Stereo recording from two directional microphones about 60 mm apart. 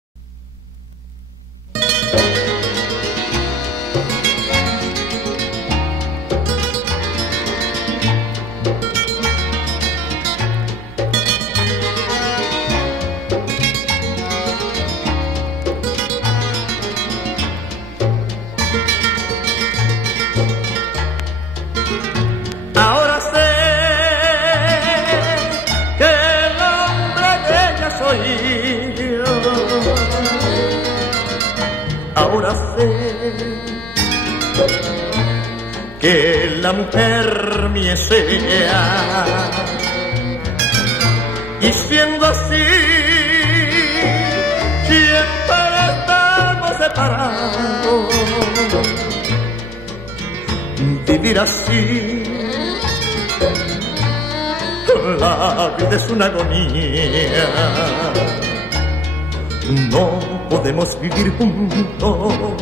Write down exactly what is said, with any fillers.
Ahora sé que la mujer mi desea, y siendo así siempre estamos separados. Vivir así, la vida es una agonía. No podemos vivir juntos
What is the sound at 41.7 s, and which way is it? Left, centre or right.
Music, left.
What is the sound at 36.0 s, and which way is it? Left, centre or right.
Music, left.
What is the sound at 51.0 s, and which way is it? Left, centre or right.
Speech, left.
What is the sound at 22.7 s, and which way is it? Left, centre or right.
Music, left.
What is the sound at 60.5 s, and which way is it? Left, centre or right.
Speech, left.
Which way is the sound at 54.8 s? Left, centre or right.
Left.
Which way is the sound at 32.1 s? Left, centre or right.
Left.